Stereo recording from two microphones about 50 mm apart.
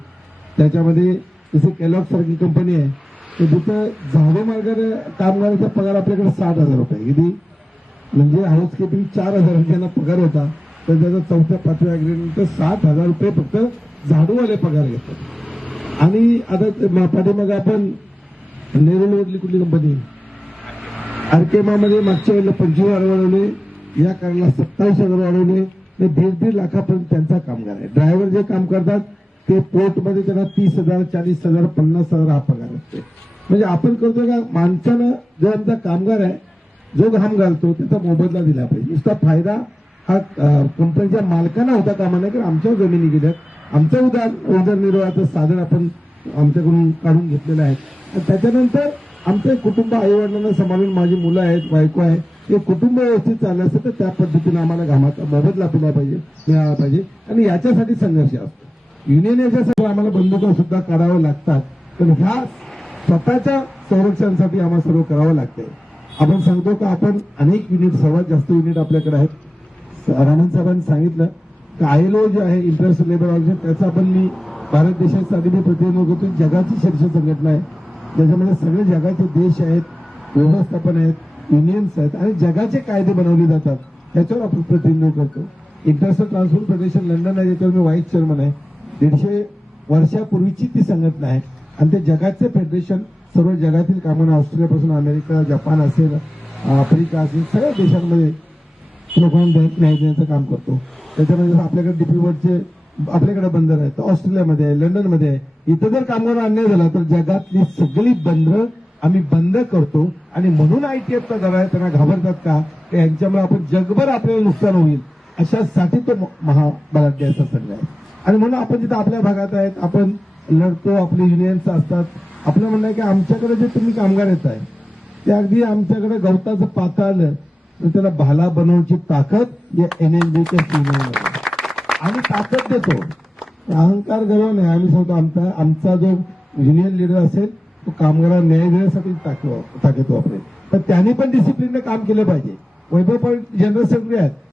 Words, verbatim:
त्याच्यामध्ये जसं केलॉग सारखी कंपनी आहे तर तिथं झाडू मार्गाने कामगारांचा पगार आपल्याकडे साठ हजार रुपये किती म्हणजे हाऊसकीपिंग चार हजार त्यांना पगार होता तर त्याचा चौथ्या पाचव्या अग्रीनंतर साठ हजार रुपये फक्त झाडूवाले पगार घेतात. आणि आता पाठीमागे आपण नेरुलवरली कुठली कंपनी आरकेमामध्ये मागच्या वेळेला पंचवीस हजार वाढवले, या कारणाला सत्तावीस हजार वाढवले, दीड दीड लाखापर्यंत त्यांचा कामगार आहे. ड्रायव्हर जे काम करतात ते पोर्टमध्ये त्यांना तीस हजार चाळीस हजार पन्नास हजार हा पगार असते. म्हणजे आपण करतो का माणसानं जो आमचा कामगार आहे जो घाम घालतो त्याचा मोबदला दिला पाहिजे. नुसता फायदा हा कंपनीच्या मालकांना होता कामा नाही कारण आमच्या जमिनी गेल्यात, आमचं उदार उदरनिर्वाहाचं साधन आपण आमच्याकडून काढून घेतलेलं आहे. आणि त्याच्यानंतर आमचे कुटुंब आईवडिलांना सांभाळून माझी मुलं आहेत, बायको आहे, हे कुटुंब व्यवस्थित चाललं असेल तर त्या पद्धतीने आम्हाला घामाचा मोबदला दिला पाहिजे मिळाला पाहिजे. आणि याच्यासाठी संघर्ष असतो. युनियन याच्यासाठी आम्हाला बंदुका सुद्धा काढाव्या लागतात तर ह्या स्वतःच्या संरक्षणासाठी आम्हाला सर्व करावं लागतंय. आपण सांगतो का आपण अनेक युनिट सर्वात जास्त युनिट आपल्याकडे आहेत. रामन साहेबांनी सांगितलं की आयएलओ जे आहे इंटरनॅशनल लेबर ऑर्गनायझेशन त्याचा आपण मी भारत देशाचा आधी मी प्रतिनिधित्व करतो. जगाची शीर्ष संघटना आहे ज्याच्यामध्ये सगळे जगाचे देश आहेत, व्यवस्थापन आहेत, युनियन्स आहेत आणि जगाचे कायदे बनवले जातात त्याच्यावर आपण प्रतिनिधित्व करतो. इंटरनॅशनल ट्रान्सपोर्ट फेडरेशन लंडन आहे ज्याच्यावर मी व्हाईस चेअरमन आहे. दीडशे वर्षापूर्वीची ती संघटना आहे आणि ते जगाचे फेडरेशन सर्व जगातील कामांना ऑस्ट्रेलियापासून अमेरिका, जपान असेल, आफ्रिका असेल सगळ्या देशांमध्ये लोकांना न्याय देण्याचं काम करतो. त्याच्यामध्ये आपल्याकडे डीपीवर्डचे आपल्याकडे बंदर आहे तर ऑस्ट्रेलियामध्ये आहे, लंडनमध्ये आहे. इथं जर कामगारांना अन्याय झाला तर जगातली सगळी बंदरं आम्ही बंद करतो. आणि म्हणून आयटीएफचा दर आहे त्यांना घाबरतात का यांच्यामुळे आपण जगभर आपल्याला नुकसान होईल अशासाठी तो महाबलाढ्य असा संघ आहे. आणि म्हणून आपण जिथं आपल्या भागात आहेत आपण लढतो, आपले युनियन्स असतात. आपलं म्हणणं आहे की आमच्याकडे जे तुम्ही कामगार येत आहे ते अगदी आमच्याकडे गवताचं पाता आलं तर त्याला भाला बनवण्याची ताकद या एनएलबीच्या युनियनमध्ये आणि ताकद देतो. अहंकार गर्व नाही. आम्ही सांगतो आमचा आमचा जो युनियन लीडर असेल तो कामगारांना न्याय देण्यासाठी ताकद वापरेल. पण त्यांनी पण डिसिप्लिनने काम केलं पाहिजे. वैभव पण जनरल सेक्रेटरी आहेत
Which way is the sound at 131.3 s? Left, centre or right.
Centre.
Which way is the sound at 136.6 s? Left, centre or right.
Centre.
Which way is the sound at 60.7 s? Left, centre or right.
Left.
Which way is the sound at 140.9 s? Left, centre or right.
Left.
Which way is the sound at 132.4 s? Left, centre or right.
Centre.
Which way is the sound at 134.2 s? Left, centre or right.
Centre.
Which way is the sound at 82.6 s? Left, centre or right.
Centre.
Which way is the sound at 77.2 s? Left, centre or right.
Centre.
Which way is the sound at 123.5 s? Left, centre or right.
Centre.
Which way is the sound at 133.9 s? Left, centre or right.
Left.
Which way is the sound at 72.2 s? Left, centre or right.
Centre.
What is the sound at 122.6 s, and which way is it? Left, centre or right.
A man's voice, left.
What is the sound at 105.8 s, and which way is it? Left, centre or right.
A man's voice, centre.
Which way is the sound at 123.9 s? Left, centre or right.
Centre.